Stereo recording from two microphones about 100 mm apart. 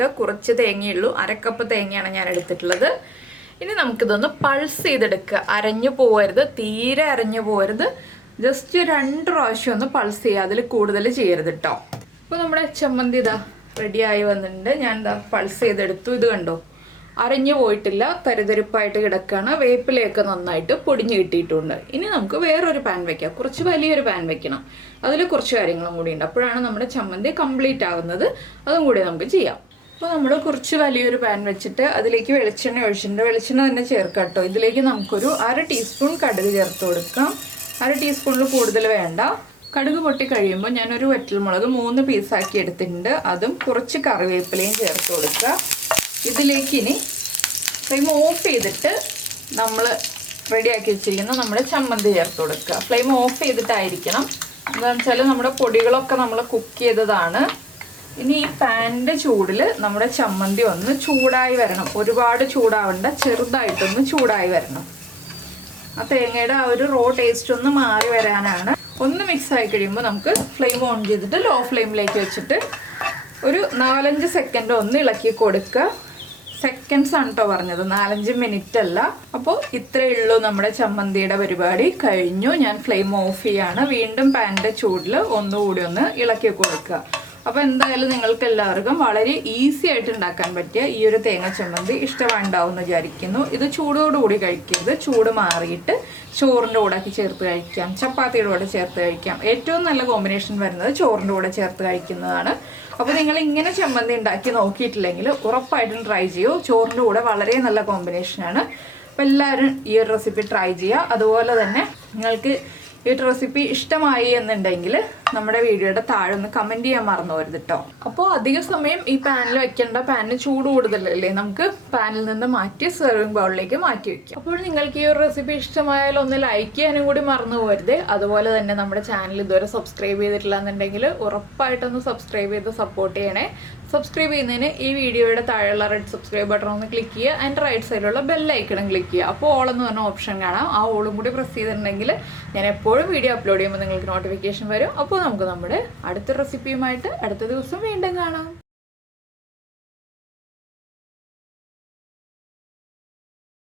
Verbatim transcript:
കുറച്ച് തേങ്ങയുള്ളൂ, അരക്കപ്പ് തേങ്ങയാണ് ഞാൻ എടുത്തിട്ടുള്ളത്. ഇനി നമുക്കിതൊന്ന് പൾസ് ചെയ്തെടുക്കുക. അരഞ്ഞു പോകരുത്, തീരെ അരഞ്ഞു പോകരുത്. ജസ്റ്റ് രണ്ട് പ്രാവശ്യം ഒന്ന് പൾസ് ചെയ്യുക, അതിൽ കൂടുതൽ ചെയ്യരുത് കേട്ടോ. അപ്പോൾ നമ്മുടെ ചമ്മന്തി ഇതാ റെഡിയായി വന്നിട്ടുണ്ട്. ഞാൻ ഇതാ പൾസ് ചെയ്തെടുത്തു. ഇത് കണ്ടോ, അരഞ്ഞു പോയിട്ടില്ല, തരിതരിപ്പായിട്ട് കിടക്കുകയാണ്. വേപ്പിലയൊക്കെ നന്നായിട്ട് പൊടിഞ്ഞ് കിട്ടിയിട്ടുണ്ട്. ഇനി നമുക്ക് വേറൊരു പാൻ വെക്കാം. കുറച്ച് വലിയൊരു പാൻ വെക്കണം. അതിൽ കുറച്ച് കാര്യങ്ങളും കൂടി ഉണ്ട്. അപ്പോഴാണ് നമ്മുടെ ചമ്മന്തി കംപ്ലീറ്റ് ആകുന്നത്. അതും കൂടി നമുക്ക് ചെയ്യാം. അപ്പോൾ നമ്മൾ കുറച്ച് വലിയൊരു പാൻ വെച്ചിട്ട് അതിലേക്ക് വെളിച്ചെണ്ണ ഒഴിച്ചിട്ടുണ്ട്. വെളിച്ചെണ്ണ തന്നെ ചേർക്കാം കേട്ടോ. ഇതിലേക്ക് നമുക്കൊരു അര ടീസ്പൂൺ കടുക് ചേർത്ത് കൊടുക്കാം. അര ടീസ്പൂണിൽ കൂടുതൽ വേണ്ട. കടുക് പൊട്ടി കഴിയുമ്പോൾ ഞാനൊരു വറ്റൽമുളക് മൂന്ന് പീസാക്കി എടുത്തിട്ടുണ്ട്. അതും കുറച്ച് കറിവേപ്പിലയും ചേർത്ത് കൊടുക്കുക. ഇതിലേക്ക് ഇനി ഫ്ലെയിം ഓഫ് ചെയ്തിട്ട് നമ്മൾ റെഡിയാക്കി വെച്ചിരിക്കുന്ന നമ്മുടെ ചമ്മന്തി ചേർത്ത് കൊടുക്കുക. Flame off ചെയ്തിട്ടായിരിക്കണം. എന്താണെന്ന് വെച്ചാൽ നമ്മുടെ പൊടികളൊക്കെ നമ്മൾ കുക്ക് ചെയ്തതാണ്. ഇനി ഈ പാനിൻ്റെ ചൂടിൽ നമ്മുടെ ചമ്മന്തി ഒന്ന് ചൂടായി വരണം. ഒരുപാട് ചൂടാവണ്ട, ചെറുതായിട്ടൊന്ന് ചൂടായി വരണം. ആ തേങ്ങയുടെ ആ ഒരു റോ ടേസ്റ്റ് ഒന്ന് മാറി വരാനാണ്. ഒന്ന് മിക്സ് ആയി കഴിയുമ്പോൾ നമുക്ക് ഫ്ലെയിം ഓൺ ചെയ്തിട്ട് ലോ ഫ്ലെയിമിലേക്ക് വെച്ചിട്ട് ഒരു നാലഞ്ച് സെക്കൻഡ് ഒന്ന് ഇളക്കി കൊടുക്കുക. സെക്കൻഡ്സ് ആണ് കേട്ടോ പറഞ്ഞത്, നാലഞ്ച് മിനിറ്റ് അല്ല. അപ്പോൾ ഇത്രയേ ഉള്ളൂ, നമ്മുടെ ചമ്മന്തിയുടെ പരിപാടി കഴിഞ്ഞു. ഞാൻ ഫ്ലെയിം ഓഫ് ചെയ്യാണ്. വീണ്ടും പാനിൻ്റെ ചൂടിൽ ഒന്നുകൂടി ഒന്ന് ഇളക്കി കൊടുക്കുക. അപ്പോൾ എന്തായാലും നിങ്ങൾക്ക് എല്ലാവർക്കും വളരെ ഈസി ആയിട്ട് ഉണ്ടാക്കാൻ പറ്റിയ ഈ ഒരു തേങ്ങ ചമ്മന്തി ഇഷ്ടമുണ്ടാവും എന്ന് വിചാരിക്കുന്നു. ഇത് ചൂടോടുകൂടി കഴിക്കരുത്, ചൂട് മാറിയിട്ട് ചോറിൻ്റെ കൂടെ ചേർത്ത് കഴിക്കാം, ചപ്പാത്തിയുടെ കൂടെ ചേർത്ത് കഴിക്കാം. ഏറ്റവും നല്ല കോമ്പിനേഷൻ വരുന്നത് ചോറിൻ്റെ കൂടെ ചേർത്ത് കഴിക്കുന്നതാണ്. അപ്പോൾ നിങ്ങൾ ഇങ്ങനെ ചമ്മന്തി ഉണ്ടാക്കി നോക്കിയിട്ടില്ലെങ്കിൽ ഉറപ്പായിട്ടും ട്രൈ ചെയ്യൂ. ചോറിൻ്റെ കൂടെ വളരെ നല്ല കോമ്പിനേഷനാണ്. അപ്പോൾ എല്ലാവരും ഈ ഒരു റെസിപ്പി ട്രൈ ചെയ്യുക. അതുപോലെ തന്നെ നിങ്ങൾക്ക് ഈ ഒരു റെസിപ്പി ഇഷ്ടമായി എന്നുണ്ടെങ്കിൽ നമ്മുടെ വീഡിയോയുടെ താഴെ ഒന്ന് കമൻറ്റ് ചെയ്യാൻ മറന്നു പോരുത് കേട്ടോ. അപ്പോൾ അധിക സമയം ഈ പാനിൽ വെക്കേണ്ട, പാനിന് ചൂട് കൂടുതലല്ലേ, നമുക്ക് പാനിൽ നിന്ന് മാറ്റി സെർവിങ് ബൗളിലേക്ക് മാറ്റി വയ്ക്കാം. അപ്പോൾ നിങ്ങൾക്ക് ഈ ഒരു റെസിപ്പി ഇഷ്ടമായാൽ ഒന്ന് ലൈക്ക് ചെയ്യാനും കൂടി മറന്നു പോരുത്. അതുപോലെ തന്നെ നമ്മുടെ ചാനൽ ഇതുവരെ സബ്സ്ക്രൈബ് ചെയ്തിട്ടില്ല എന്നുണ്ടെങ്കിൽ ഉറപ്പായിട്ടൊന്ന് സബ്സ്ക്രൈബ് ചെയ്ത് സപ്പോർട്ട് ചെയ്യണേ. സബ്സ്ക്രൈബ് ചെയ്യുന്നതിന് ഈ വീഡിയോയുടെ താഴെയുള്ള റെഡ് സബ്സ്ക്രൈബ് ബട്ടൺ ഒന്ന് ക്ലിക്ക് ചെയ്യുക. അതിൻ്റെ റൈറ്റ് സൈഡിലുള്ള ബെല്ലൈക്കണം ക്ലിക്ക് ചെയ്യുക. അപ്പോൾ ഓൾ എന്ന് പറഞ്ഞ ഓപ്ഷൻ കാണാം. ആ ഓളും കൂടി പ്രസ് ചെയ്തിട്ടുണ്ടെങ്കിൽ ഞാൻ എപ്പോഴും വീഡിയോ അപ്ലോഡ് ചെയ്യുമ്പോൾ നിങ്ങൾക്ക് നോട്ടിഫിക്കേഷൻ വരും. അപ്പോൾ നമുക്ക് നമ്മുടെ അടുത്ത റെസിപ്പിയുമായിട്ട് അടുത്ത ദിവസം വീണ്ടും കാണാം.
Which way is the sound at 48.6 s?
35° right (ahead or behind).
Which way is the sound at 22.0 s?
40° right (ahead or behind).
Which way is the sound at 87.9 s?
25° right (ahead or behind).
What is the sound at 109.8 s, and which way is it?
A woman's voice, 25° right (ahead or behind).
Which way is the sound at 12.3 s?
40° right (ahead or behind).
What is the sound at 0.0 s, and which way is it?
A woman's voice, 20° right (ahead or behind).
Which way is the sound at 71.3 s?
30° right (ahead or behind).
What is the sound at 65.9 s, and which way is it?
Speech, 30° right (ahead or behind).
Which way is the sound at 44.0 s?
40° right (ahead or behind).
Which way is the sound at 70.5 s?
45° right (ahead or behind).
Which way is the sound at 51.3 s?
10° right (ahead or behind).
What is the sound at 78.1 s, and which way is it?
Speech, 25° right (ahead or behind).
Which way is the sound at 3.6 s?
10° right (ahead or behind).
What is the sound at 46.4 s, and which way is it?
Speech, 30° right (ahead or behind).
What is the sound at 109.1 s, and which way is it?
A woman's voice, 25° right (ahead or behind).